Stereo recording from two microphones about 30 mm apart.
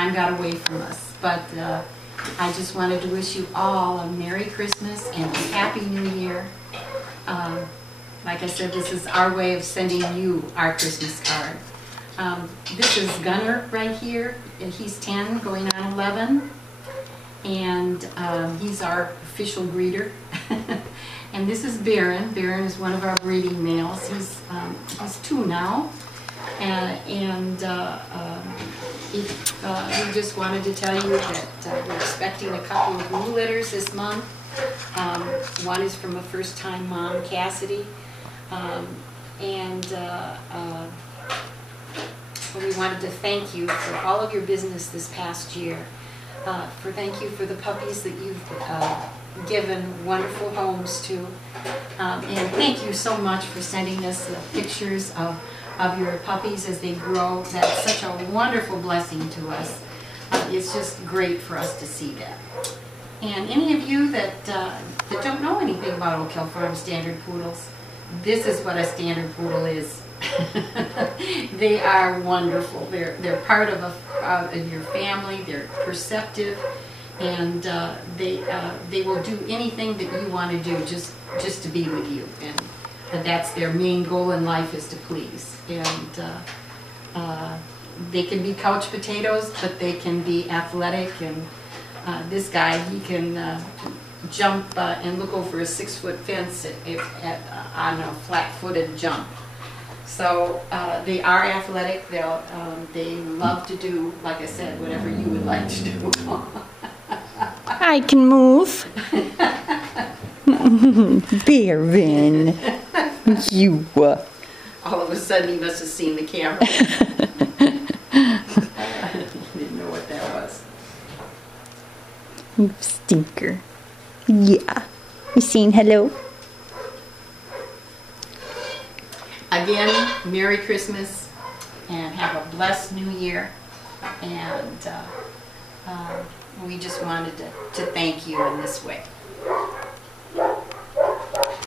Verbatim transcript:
Time got away from us, but uh, I just wanted to wish you all a Merry Christmas and a Happy New Year. Um, like I said, this is our way of sending you our Christmas card. Um, this is Gunnar right here. He's ten, going on eleven, and um, he's our official greeter. And this is Baron. Baron is one of our breeding males. He's um, he's two now. Uh, and uh, uh, if, uh, we just wanted to tell you that uh, we're expecting a couple of new litters this month. Um, one is from a first-time mom, Cassidy, um, and uh, uh, we wanted to thank you for all of your business this past year. Uh, for thank you for the puppies that you've uh, given wonderful homes to, um, and thank you so much for sending us uh, pictures of. of your puppies as they grow. That's such a wonderful blessing to us. Uh, it's just great for us to see that. And any of you that, uh, that don't know anything about Oak Hill Farm Standard Poodles, this is what a Standard Poodle is. They are wonderful. They're, they're part of, a, uh, of your family. They're perceptive, and uh, they, uh, they will do anything that you want to do just, just to be with you. And, And that's their main goal in life, is to please. And uh, uh, they can be couch potatoes, but they can be athletic. And uh, this guy, he can uh, jump uh, and look over a six-foot fence at, at, uh, on a flat-footed jump. So uh, they are athletic. They'll, um, they love to do, like I said, whatever you would like to do. I can move. Baron, you. Uh... All of a sudden, he must have seen the camera. I didn't know what that was. You stinker. Yeah. You saying hello? Again, Merry Christmas, and have a blessed New Year. And uh, uh, we just wanted to, to thank you in this way.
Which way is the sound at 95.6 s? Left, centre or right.
Centre.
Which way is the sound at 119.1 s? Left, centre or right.
Centre.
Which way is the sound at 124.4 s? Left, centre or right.
Centre.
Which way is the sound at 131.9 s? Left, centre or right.
Centre.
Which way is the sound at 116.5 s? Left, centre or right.
Left.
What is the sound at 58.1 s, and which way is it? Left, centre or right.
A woman's voice, centre.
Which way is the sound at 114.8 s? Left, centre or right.
Centre.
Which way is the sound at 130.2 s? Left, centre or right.
Centre.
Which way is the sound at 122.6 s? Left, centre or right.
Centre.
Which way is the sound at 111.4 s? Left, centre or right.
Left.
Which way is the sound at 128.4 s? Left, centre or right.
Centre.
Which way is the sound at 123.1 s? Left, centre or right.
Left.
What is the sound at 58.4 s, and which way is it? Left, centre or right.
A woman's voice, centre.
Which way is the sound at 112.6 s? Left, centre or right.
Centre.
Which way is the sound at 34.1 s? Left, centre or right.
Centre.